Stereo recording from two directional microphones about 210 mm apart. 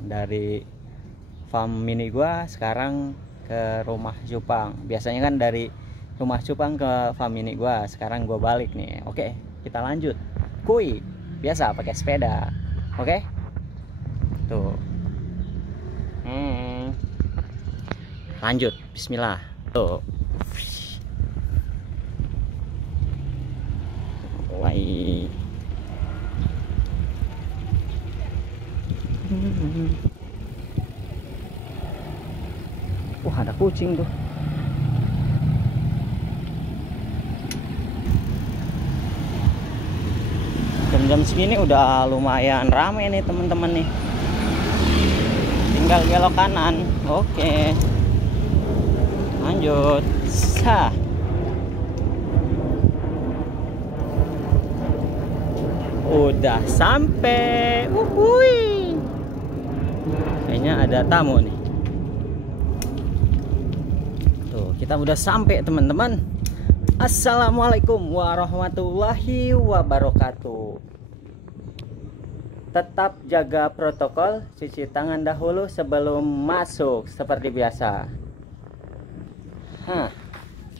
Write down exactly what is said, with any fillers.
dari farm mini gua sekarang ke rumah cupang. Biasanya kan dari rumah cupang ke farm mini gua, sekarang gua balik nih. Oke, kita lanjut. Kuy, biasa pakai sepeda. Oke, tuh. Hmm. Lanjut, bismillah. Tuh. Wah. Wah, ada kucing tuh. Jam-jam segini udah lumayan ramai nih teman-teman nih. Tinggal belok kanan. Oke. Lanjut. Sah. Udah sampai. Uhuy. Kayaknya ada tamu nih. Tuh, kita udah sampai teman-teman. Assalamualaikum warahmatullahi wabarakatuh. Tetap jaga protokol, cuci tangan dahulu sebelum masuk seperti biasa. Hah.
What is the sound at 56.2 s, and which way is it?
Speech, 10° left (ahead or behind).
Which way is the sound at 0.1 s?
15° left (ahead or behind).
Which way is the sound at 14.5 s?
5° left (ahead or behind).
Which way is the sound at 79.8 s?
20° left (ahead or behind).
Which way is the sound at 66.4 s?
20° left (ahead or behind).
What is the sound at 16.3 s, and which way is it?
Vehicle, 15° right (ahead or behind).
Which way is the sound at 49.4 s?
5° left (ahead or behind).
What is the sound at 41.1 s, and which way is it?
Speech, 15° left (ahead or behind).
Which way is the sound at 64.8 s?
15° left (ahead or behind).